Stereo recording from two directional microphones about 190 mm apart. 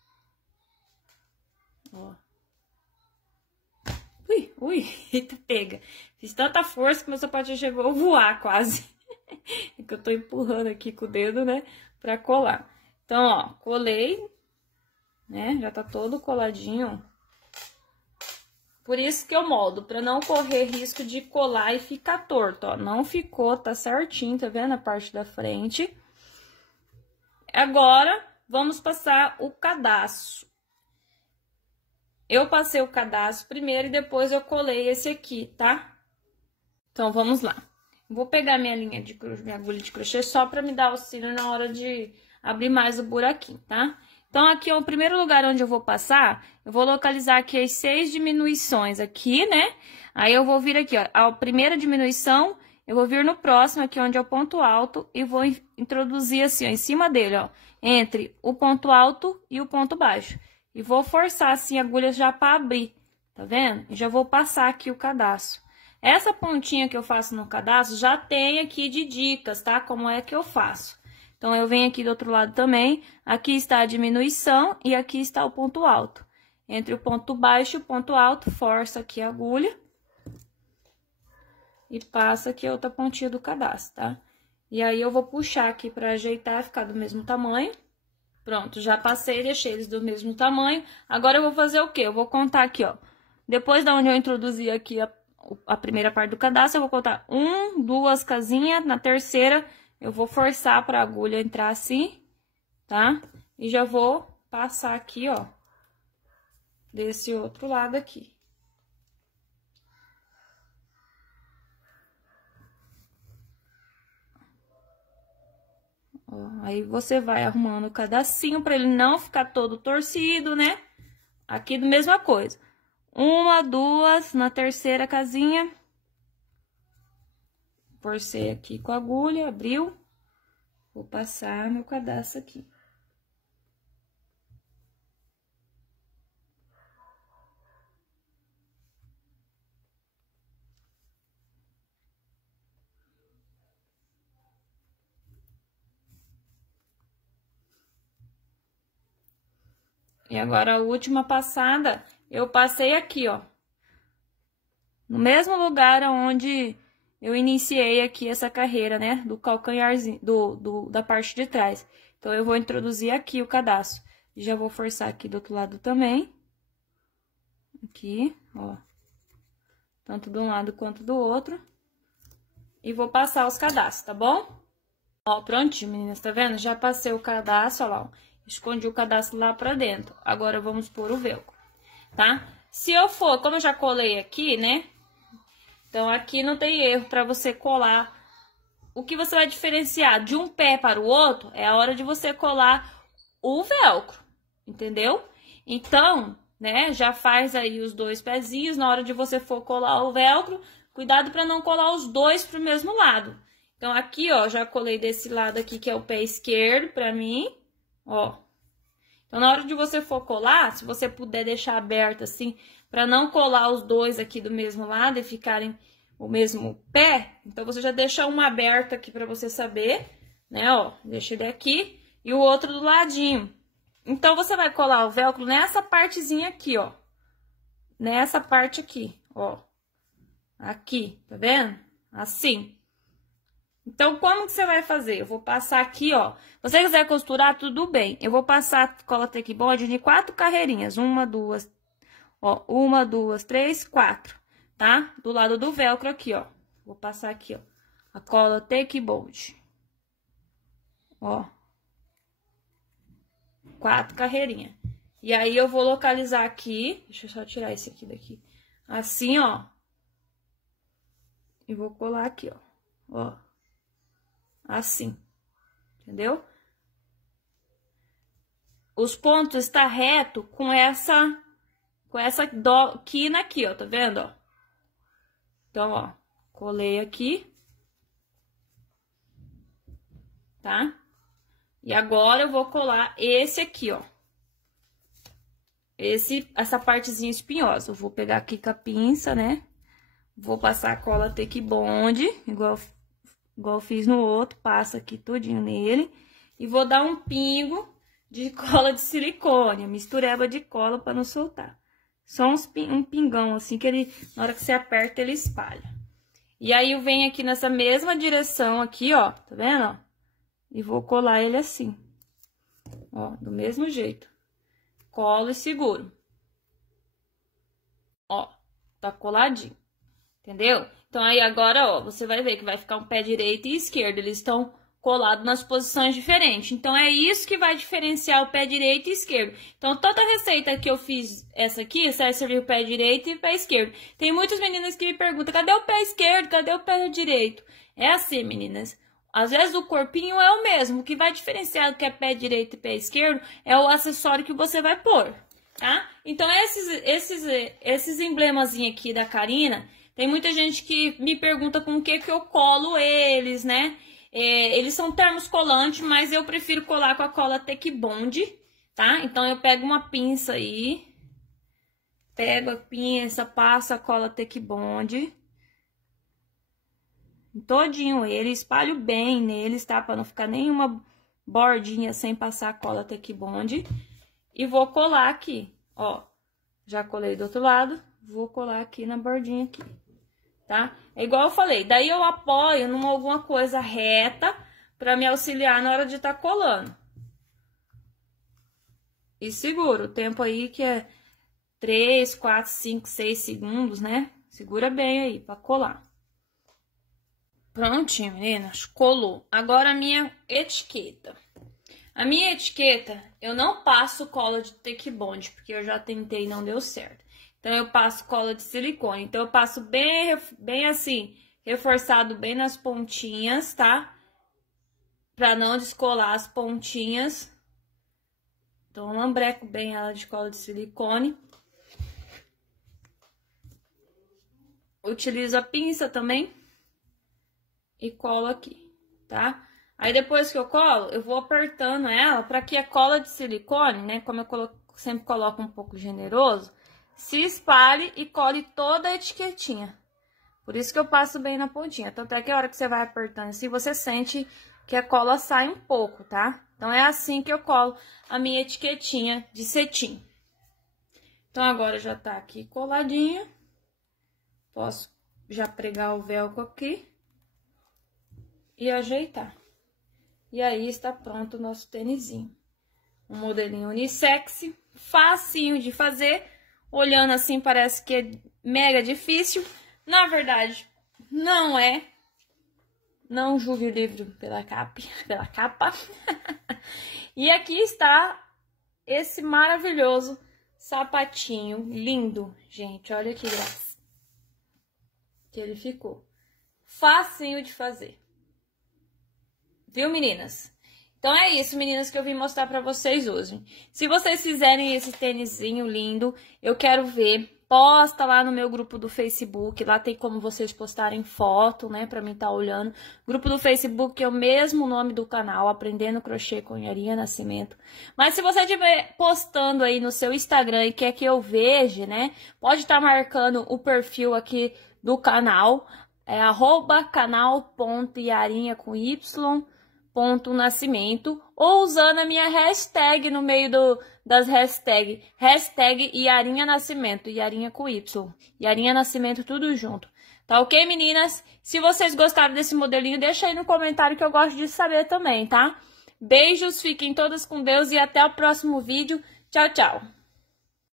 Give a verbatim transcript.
Ó. Ui, ui, eita, pega. Fiz tanta força que meu sapatinho chegou a voar quase. É que eu tô empurrando aqui com o dedo, né, pra colar. Então, ó, colei, né, já tá todo coladinho. Por isso que eu moldo, pra não correr risco de colar e ficar torto, ó. Não ficou, tá certinho, tá vendo a parte da frente? Agora, vamos passar o cadastro. Eu passei o cadastro primeiro e depois eu colei esse aqui, tá? Então, vamos lá. Vou pegar minha linha de crochê, minha agulha de crochê só pra me dar auxílio na hora de abrir mais o buraquinho, tá? Então, aqui é o primeiro lugar onde eu vou passar, eu vou localizar aqui as seis diminuições aqui, né? Aí, eu vou vir aqui, ó, a primeira diminuição, eu vou vir no próximo, aqui onde é o ponto alto, e vou introduzir assim, ó, em cima dele, ó, entre o ponto alto e o ponto baixo. E vou forçar assim a agulha já pra abrir, tá vendo? E já vou passar aqui o cadastro. Essa pontinha que eu faço no cadastro já tem aqui de dicas, tá? Como é que eu faço. Então, eu venho aqui do outro lado também, aqui está a diminuição e aqui está o ponto alto. Entre o ponto baixo e o ponto alto, força aqui a agulha. E passa aqui a outra pontinha do cadastro, tá? E aí, eu vou puxar aqui pra ajeitar, ficar do mesmo tamanho. Pronto, já passei, deixei eles do mesmo tamanho. Agora, eu vou fazer o quê? Eu vou contar aqui, ó. Depois da onde eu introduzi aqui a, a primeira parte do cadastro, eu vou contar um, duas casinhas. Na terceira, eu vou forçar pra agulha entrar assim, tá? E já vou passar aqui, ó, desse outro lado aqui. Ó, aí, você vai arrumando o cadacinho pra ele não ficar todo torcido, né? Aqui, da mesma coisa. Uma, duas, na terceira casinha. Forcei aqui com a agulha, abriu. Vou passar meu cadastro aqui. E agora, a última passada, eu passei aqui, ó. No mesmo lugar onde eu iniciei aqui essa carreira, né? Do calcanharzinho, do, do, da parte de trás. Então, eu vou introduzir aqui o cadastro. E já vou forçar aqui do outro lado também. Aqui, ó. Tanto de um lado quanto do outro. E vou passar os cadastros, tá bom? Ó, prontinho, meninas, tá vendo? Já passei o cadastro, ó lá, ó. Escondi o cadastro lá pra dentro. Agora, vamos pôr o velcro, tá? Se eu for, como eu já colei aqui, né? Então, aqui não tem erro pra você colar. O que você vai diferenciar de um pé para o outro é a hora de você colar o velcro, entendeu? Então, né, já faz aí os dois pezinhos. Na hora de você for colar o velcro, cuidado pra não colar os dois pro mesmo lado. Então, aqui, ó, já colei desse lado aqui, que é o pé esquerdo pra mim. Ó, então na hora de você for colar, se você puder deixar aberto assim, pra não colar os dois aqui do mesmo lado e ficarem o mesmo pé, então você já deixa uma aberta aqui pra você saber, né, ó, deixa ele aqui e o outro do ladinho. Então, você vai colar o velcro nessa partezinha aqui, ó, nessa parte aqui, ó, aqui, tá vendo? Assim. Então, como que você vai fazer? Eu vou passar aqui, ó. Se você quiser costurar, tudo bem. Eu vou passar cola Take Bond de quatro carreirinhas. Uma, duas, ó. Uma, duas, três, quatro, tá? Do lado do velcro aqui, ó. Vou passar aqui, ó. A cola Take Bond. Ó. Quatro carreirinhas. E aí, eu vou localizar aqui. Deixa eu só tirar esse aqui daqui. Assim, ó. E vou colar aqui, ó. Ó. Assim, entendeu? Os pontos está reto com essa, com essa do, quina aqui, ó, tá vendo, ó? Então, ó, colei aqui. Tá? E agora eu vou colar esse aqui, ó. Esse, essa partezinha espinhosa. Eu vou pegar aqui com a pinça, né? Vou passar a cola Take Bond, igual, igual eu fiz no outro. Passa aqui tudinho nele. E vou dar um pingo de cola de silicone. Mistureba de cola pra não soltar. Só uns, um pingão, assim, que ele, na hora que você aperta, ele espalha. E aí eu venho aqui nessa mesma direção aqui, ó. Tá vendo, ó? E vou colar ele assim, ó, do mesmo jeito. Colo e seguro. Ó, tá coladinho, entendeu? Então, aí agora, ó, você vai ver que vai ficar um pé direito e esquerdo. Eles estão colados nas posições diferentes. Então, é isso que vai diferenciar o pé direito e esquerdo. Então, toda a receita que eu fiz, essa aqui, você vai servir o pé direito e o pé esquerdo. Tem muitas meninas que me perguntam, cadê o pé esquerdo? Cadê o pé direito? É assim, meninas. Às vezes o corpinho é o mesmo, o que vai diferenciar do que é pé direito e pé esquerdo é o acessório que você vai pôr, tá? Então, esses, esses, esses emblemazinhos aqui da Karina, tem muita gente que me pergunta com o que que eu colo eles, né? É, eles são termos colantes, mas eu prefiro colar com a cola Take Bond, tá? Então, eu pego uma pinça aí, pego a pinça, passo a cola Take Bond... todinho ele, espalho bem neles, tá? Pra não ficar nenhuma bordinha sem passar a cola Take Bond. E vou colar aqui, ó. Já colei do outro lado, vou colar aqui na bordinha aqui, tá? É igual eu falei, daí eu apoio numa alguma coisa reta pra me auxiliar na hora de tá colando. E seguro, o tempo aí que é três, quatro, cinco, seis segundos, né? Segura bem aí pra colar. Prontinho, meninas, colou. Agora a minha etiqueta. A minha etiqueta, eu não passo cola de Take Bond, porque eu já tentei e não deu certo. Então, eu passo cola de silicone. Então, eu passo bem, bem assim, reforçado bem nas pontinhas, tá? Pra não descolar as pontinhas. Então, eu lambreco bem ela de cola de silicone. Utilizo a pinça também. E colo aqui, tá? Aí, depois que eu colo, eu vou apertando ela pra que a cola de silicone, né? Como eu coloco, sempre coloco um pouco generoso, se espalhe e cole toda a etiquetinha. Por isso que eu passo bem na pontinha. Tanto é que a hora que você vai apertando assim, você sente que a cola sai um pouco, tá? Então, é assim que eu colo a minha etiquetinha de cetim. Então, agora já tá aqui coladinha. Posso já pregar o velcro aqui. E ajeitar. E aí, está pronto o nosso tênisinho. Um modelinho unissex, facinho de fazer. Olhando assim, parece que é mega difícil. Na verdade, não é. Não julgue o livro pela capa. Pela capa. E aqui está esse maravilhoso sapatinho. Lindo, gente. Olha que graça. Que ele ficou. Facinho de fazer. Viu, meninas? Então, é isso, meninas, que eu vim mostrar pra vocês hoje. Se vocês fizerem esse tênisinho lindo, eu quero ver. Posta lá no meu grupo do Facebook. Lá tem como vocês postarem foto, né? Pra mim tá olhando. Grupo do Facebook é o mesmo nome do canal. Aprendendo Crochê com Yarinha Nascimento. Mas se você estiver postando aí no seu Instagram e quer que eu veja, né? Pode estar marcando o perfil aqui do canal. É arroba canal.yarinha com Y. Ponto Nascimento, ou usando a minha hashtag no meio do, das hashtags, hashtag Yarinha Nascimento, Yarinha com Y, Yarinha Nascimento, tudo junto. Tá ok, meninas? Se vocês gostaram desse modelinho, deixa aí no comentário que eu gosto de saber também, tá? Beijos, fiquem todas com Deus e até o próximo vídeo. Tchau, tchau!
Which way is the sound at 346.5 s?
30° left (ahead or behind).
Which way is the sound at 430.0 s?
35° left (ahead or behind).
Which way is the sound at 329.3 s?
40° left (ahead or behind).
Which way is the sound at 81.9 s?
30° left (ahead or behind).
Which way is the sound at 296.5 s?
45° left (ahead or behind).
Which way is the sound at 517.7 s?
20° left (ahead or behind).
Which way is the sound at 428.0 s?
35° left (ahead or behind).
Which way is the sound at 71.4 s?
35° left (ahead or behind).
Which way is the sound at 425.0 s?
40° left (ahead or behind).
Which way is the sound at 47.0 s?
45° left (ahead or behind).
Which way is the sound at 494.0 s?
25° left (ahead or behind).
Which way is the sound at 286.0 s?
30° left (ahead or behind).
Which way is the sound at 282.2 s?
35° left (ahead or behind).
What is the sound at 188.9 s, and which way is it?
A woman's voice, 30° left (ahead or behind).